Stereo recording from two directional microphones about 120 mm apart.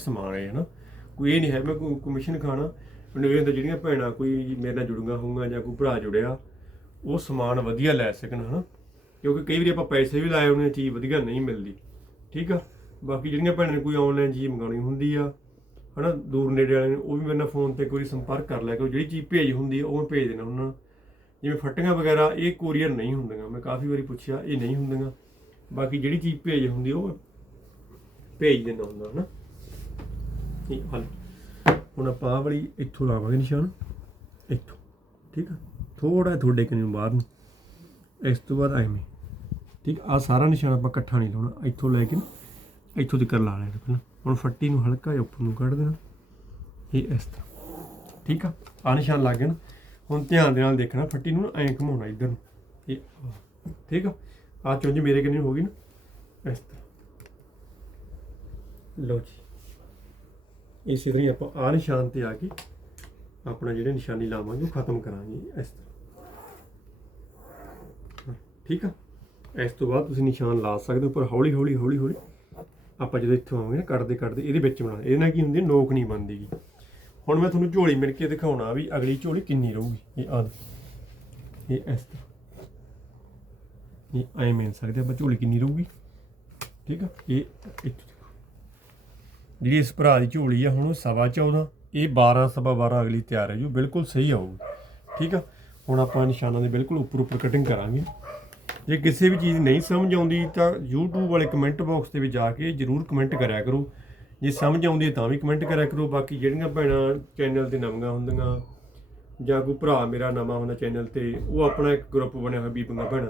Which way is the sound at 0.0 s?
10° right (ahead or behind).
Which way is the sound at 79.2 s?
45° right (ahead or behind).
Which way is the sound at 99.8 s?
10° right (ahead or behind).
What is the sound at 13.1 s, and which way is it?
Speech, 10° right (ahead or behind).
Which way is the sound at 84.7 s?
90° right.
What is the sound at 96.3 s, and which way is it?
Speech, 75° right (ahead or behind).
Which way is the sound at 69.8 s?
10° right (ahead or behind).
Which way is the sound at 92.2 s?
40° right (ahead or behind).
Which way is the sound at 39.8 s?
55° right (ahead or behind).